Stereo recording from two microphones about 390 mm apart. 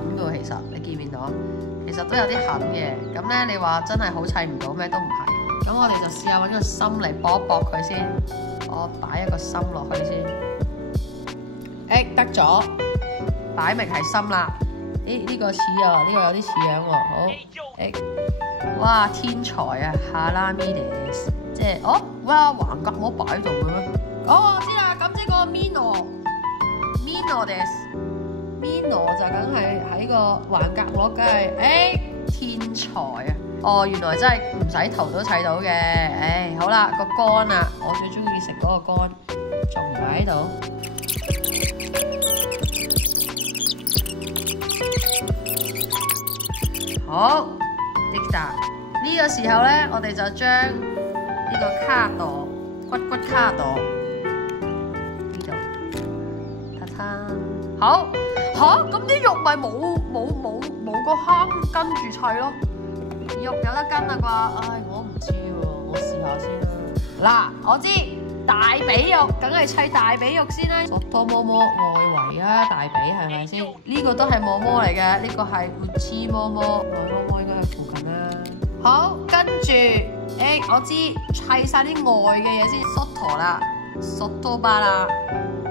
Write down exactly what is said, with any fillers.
咁嘅其實你見唔見到？其實都有啲痕嘅。咁咧，你話真係好砌唔到咩？都唔係。咁我哋就試下揾個心嚟搏一搏佢先。我擺一個心落去先。誒，得咗，擺明係心啦。咦，呢個似啊，呢個有啲似樣喎。好，誒，哇，天才啊，哈拉米迪斯，即係哦，哇，橫膈膜擺喺度嘅咩？哦，我知啦，咁即係個 Mino，Mino です。Mino 就梗係喺個橫膈膜，梗係誒天才啊！哦，原來真係唔使頭都砌到嘅。誒，好啦，個肝啊，我最中意食嗰個肝，仲唔喺度？好，的達呢個時候咧，我哋就將呢個卡朵骨骨卡朵呢度，睇睇，好吓，咁啲肉咪冇冇冇冇個坑跟住砌咯，肉有得跟啦啩？唉，我唔知喎，我試下先啦。嗱，我知大髀肉，梗係砌大髀肉先啦。索多摩摩外圍啊，大髀係咪先？呢個都係摩摩嚟嘅，呢個係烏茲摩摩。附近啦，好，跟住，誒、欸，我知砌晒啲外嘅嘢先，索托啦，索多巴啦。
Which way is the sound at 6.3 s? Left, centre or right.
Centre.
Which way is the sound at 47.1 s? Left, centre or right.
Centre.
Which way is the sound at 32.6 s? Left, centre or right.
Centre.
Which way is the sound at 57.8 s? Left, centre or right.
Centre.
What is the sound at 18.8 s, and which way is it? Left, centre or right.
Speech, centre.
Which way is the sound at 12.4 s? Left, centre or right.
Centre.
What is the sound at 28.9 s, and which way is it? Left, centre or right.
Speech, centre.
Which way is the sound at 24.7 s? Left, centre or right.
Centre.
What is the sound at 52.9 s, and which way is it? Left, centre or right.
Speech, centre.